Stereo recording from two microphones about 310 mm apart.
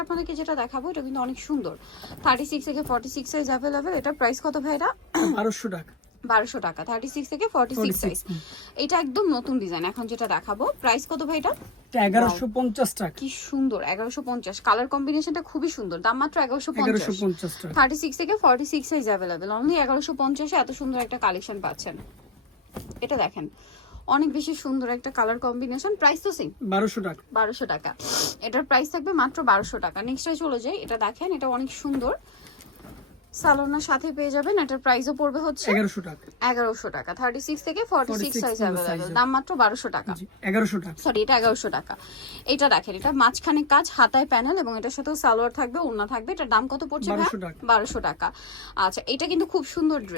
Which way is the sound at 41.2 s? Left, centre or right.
Centre.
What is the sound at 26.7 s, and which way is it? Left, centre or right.
Speech, centre.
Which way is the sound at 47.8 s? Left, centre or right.
Centre.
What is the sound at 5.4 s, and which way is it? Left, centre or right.
Speech, centre.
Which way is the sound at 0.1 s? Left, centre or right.
Centre.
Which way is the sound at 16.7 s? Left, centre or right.
Centre.